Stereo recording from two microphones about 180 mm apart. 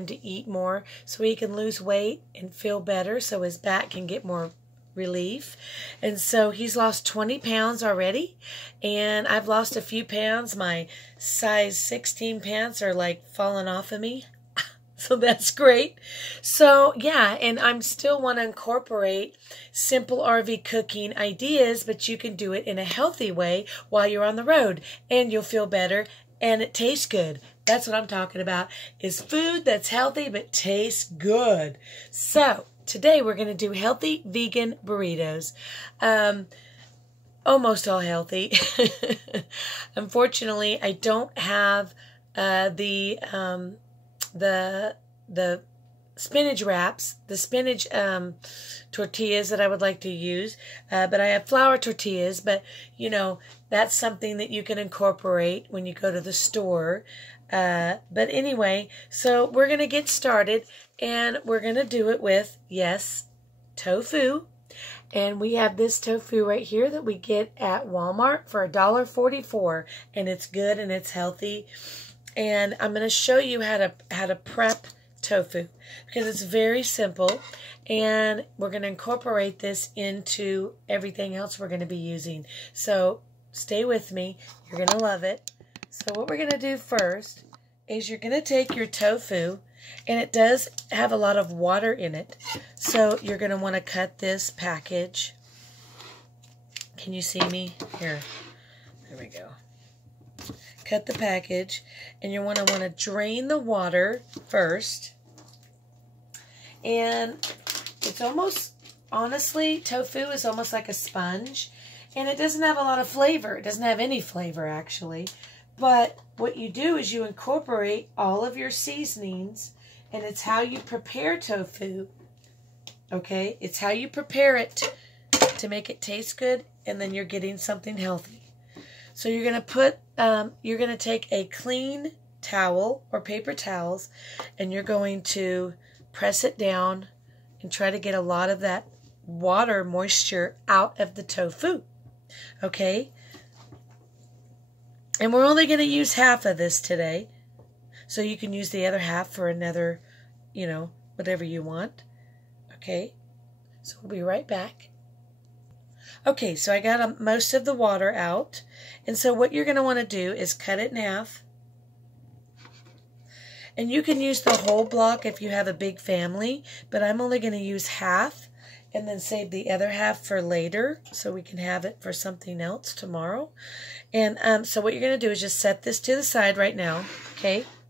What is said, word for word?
to eat more so he can lose weight and feel better so his back can get more relief. And so he's lost twenty pounds already, and I've lost a few pounds. My size sixteen pants are like falling off of me. So that's great. So yeah, and I'm still want to incorporate simple R V cooking ideas, but you can do it in a healthy way while you're on the road, and you'll feel better and it tastes good. That's what I'm talking about, is food that's healthy but tastes good. So today we're going to do healthy vegan burritos. Um, almost all healthy. Unfortunately, I don't have uh, the... Um, the the spinach wraps, the spinach um, tortillas that I would like to use, uh, but I have flour tortillas, but you know, that's something that you can incorporate when you go to the store. Uh, but anyway, so we're going to get started, and we're going to do it with, yes, tofu. And we have this tofu right here that we get at Walmart for a dollar forty-four, and it's good and it's healthy. And I'm going to show you how to how to prep tofu, because it's very simple, and we're going to incorporate this into everything else we're going to be using. So stay with me. You're going to love it. So what we're going to do first is you're going to take your tofu, and it does have a lot of water in it. So you're going to want to cut this package. Can you see me? Here. There we go. Cut the package, and you want to want to drain the water first. And it's almost, honestly, tofu is almost like a sponge, and it doesn't have a lot of flavor. It doesn't have any flavor, actually. But what you do is you incorporate all of your seasonings, and it's how you prepare tofu. Okay? It's how you prepare it to make it taste good, and then you're getting something healthy. So you're going to put, um, you're going to take a clean towel or paper towels, and you're going to press it down and try to get a lot of that water moisture out of the tofu. Okay? And we're only going to use half of this today. So you can use the other half for another, you know, whatever you want. Okay? So we'll be right back. Okay, so I got um, most of the water out. And so what you're going to want to do is cut it in half. And you can use the whole block if you have a big family, but I'm only going to use half and then save the other half for later so we can have it for something else tomorrow. And um, so what you're going to do is just set this to the side right now, okay?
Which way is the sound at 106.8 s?
5° left (ahead or behind).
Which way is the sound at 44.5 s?
Centre (ahead or behind).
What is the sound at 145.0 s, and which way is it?
Speech, centre (ahead or behind).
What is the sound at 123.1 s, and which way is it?
Speech, 10° left (ahead or behind).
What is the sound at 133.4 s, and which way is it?
Speech, centre (ahead or behind).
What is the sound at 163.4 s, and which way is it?
Speech, 5° left (ahead or behind).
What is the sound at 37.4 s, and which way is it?
Speech, centre (ahead or behind).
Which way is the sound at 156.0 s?
Centre (ahead or behind).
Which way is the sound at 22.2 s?
Centre (ahead or behind).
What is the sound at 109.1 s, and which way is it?
Speech, 10° left (ahead or behind).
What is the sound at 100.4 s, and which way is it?
Speech, centre (ahead or behind).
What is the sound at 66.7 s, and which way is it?
Speech, 10° left (ahead or behind).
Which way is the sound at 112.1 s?
10° left (ahead or behind).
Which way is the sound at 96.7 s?
Centre (ahead or behind).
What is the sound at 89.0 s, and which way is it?
Speech, centre (ahead or behind).